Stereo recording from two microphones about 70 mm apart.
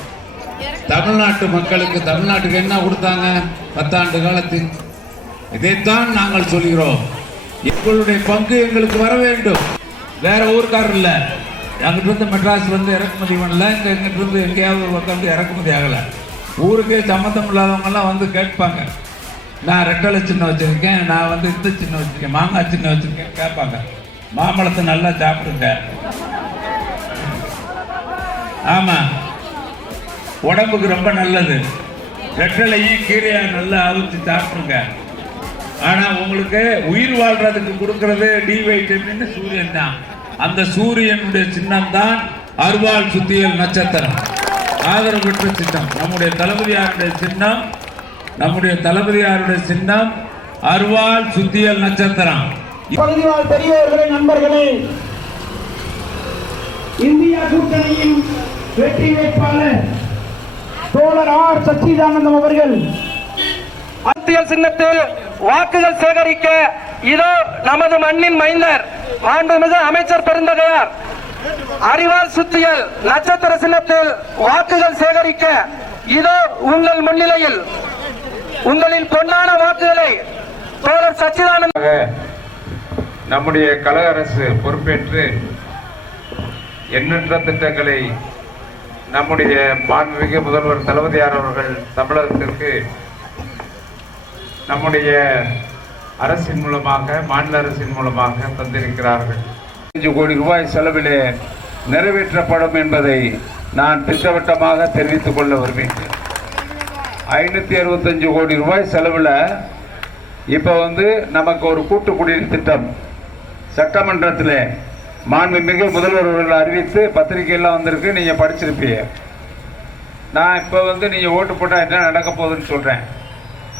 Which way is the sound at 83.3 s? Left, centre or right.
Right.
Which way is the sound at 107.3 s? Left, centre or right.
Right.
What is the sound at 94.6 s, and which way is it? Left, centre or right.
A man's voice, right.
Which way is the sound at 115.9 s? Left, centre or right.
Right.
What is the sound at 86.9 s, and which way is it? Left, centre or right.
A man's voice, right.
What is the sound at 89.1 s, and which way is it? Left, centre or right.
A man's voice, right.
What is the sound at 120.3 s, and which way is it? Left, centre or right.
A man's voice, right.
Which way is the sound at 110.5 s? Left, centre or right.
Right.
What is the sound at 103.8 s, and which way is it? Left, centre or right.
A man's voice, right.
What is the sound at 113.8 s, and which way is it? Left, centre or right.
A man's voice, right.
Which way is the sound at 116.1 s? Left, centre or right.
Right.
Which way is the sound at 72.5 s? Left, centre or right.
Left.